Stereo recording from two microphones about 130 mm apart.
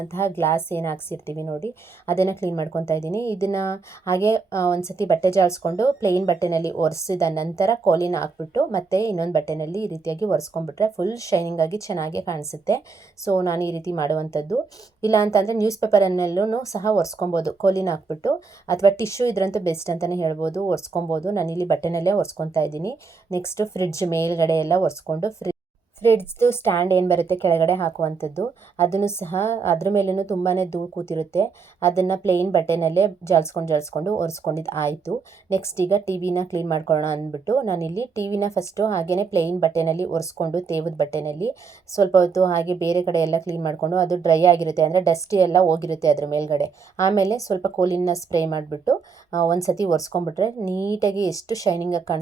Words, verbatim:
ಅಂತಹ ಗ್ಲಾಸ್ ಏನು ಹಾಕ್ಸಿರ್ತೀವಿ ನೋಡಿ ಅದನ್ನು ಕ್ಲೀನ್ ಮಾಡ್ಕೊತಾ ಇದ್ದೀನಿ. ಇದನ್ನು ಹಾಗೆ ಒಂದು ಸತಿ ಬಟ್ಟೆ ಜಾಡಿಸ್ಕೊಂಡು ಪ್ಲೇನ್ ಬಟ್ಟೆನಲ್ಲಿ ಒರೆಸಿದ ನಂತರ ಕೋಲಿನ ಹಾಕ್ಬಿಟ್ಟು ಮತ್ತೆ ಇನ್ನೊಂದು ಬಟ್ಟೆನಲ್ಲಿ ಈ ರೀತಿಯಾಗಿ ಒರೆಸ್ಕೊಂಡ್ಬಿಟ್ರೆ ಫುಲ್ ಶೈನಿಂಗ್ ಆಗಿ ಚೆನ್ನಾಗಿ ಕಾಣಿಸುತ್ತೆ. ಸೊ ನಾನು ಈ ರೀತಿ ಮಾಡುವಂಥದ್ದು. ಇಲ್ಲ ಅಂತಂದರೆ ನ್ಯೂಸ್ ಪೇಪರನ್ನೆಲ್ಲೂ ಸಹ ಒರೆಸ್ಕೊಬೋದು ಕೋಲಿನ ಹಾಕ್ಬಿಟ್ಟು, ಅಥವಾ ಟಿಶ್ಯೂ ಇದ್ರಂತೂ ಬೆಸ್ಟ್ ಅಂತಲೇ ಹೇಳ್ಬೋದು, ಒರೆಸ್ಕೊಬೋದು. ನಾನಿಲ್ಲಿ ಬಟ್ಟೆನಲ್ಲೇ ಒರೆಸ್ಕೊತಾ ಇದ್ದೀನಿ. ನೆಕ್ಸ್ಟು ಫ್ರಿಡ್ಜ್ ಮೇಲ್ಗಡೆ ಎಲ್ಲ ಒರೆಸ್ಕೊಂಡು ಫ್ರಿಜ್ ಫ್ರಿಡ್ಜ್ದು ಸ್ಟ್ಯಾಂಡ್ ಏನು ಬರುತ್ತೆ ಕೆಳಗಡೆ ಹಾಕುವಂಥದ್ದು ಅದನ್ನು ಸಹ ಅದ್ರ ಮೇಲೂ ತುಂಬಾ ಧೂಳು ಕೂತಿರುತ್ತೆ. ಅದನ್ನು ಪ್ಲೇನ್ ಬಟ್ಟೆನಲ್ಲೇ ಜಾಲಿಸ್ಕೊಂಡು ಜಾಲಿಸ್ಕೊಂಡು ಒರೆಸ್ಕೊಂಡಿದ್ದು ಆಯಿತು. ನೆಕ್ಸ್ಟ್ ಈಗ ಟಿ ವಿನ ಕ್ಲೀನ್ ಮಾಡ್ಕೊಳ್ಳೋಣ ಅಂದ್ಬಿಟ್ಟು ನಾನಿಲ್ಲಿ ಟಿ ವಿನ ಫಸ್ಟು ಹಾಗೇ ಪ್ಲೇನ್ ಬಟ್ಟೆನಲ್ಲಿ ಒರೆಸ್ಕೊಂಡು ತೇವದ ಬಟ್ಟೆನಲ್ಲಿ ಸ್ವಲ್ಪ ಹೊತ್ತು ಹಾಗೆ ಬೇರೆ ಕಡೆ ಎಲ್ಲ ಕ್ಲೀನ್ ಮಾಡಿಕೊಂಡು ಅದು ಡ್ರೈ ಆಗಿರುತ್ತೆ, ಅಂದರೆ ಡಸ್ಟಿ ಎಲ್ಲ ಹೋಗಿರುತ್ತೆ ಅದ್ರ ಮೇಲ್ಗಡೆ. ಆಮೇಲೆ ಸ್ವಲ್ಪ ಕೋಲಿನ ಸ್ಪ್ರೇ ಮಾಡಿಬಿಟ್ಟು ಒಂದು ಸತಿ ಒರೆಸ್ಕೊಂಡ್ಬಿಟ್ರೆ ನೀಟಾಗಿ ಎಷ್ಟು ಶೈನಿಂಗಾಗಿ ಕಾಣಿಸುತ್ತೆ.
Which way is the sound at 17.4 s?
25° left (ahead or behind).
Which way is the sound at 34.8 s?
20° left (ahead or behind).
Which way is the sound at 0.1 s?
20° left (ahead or behind).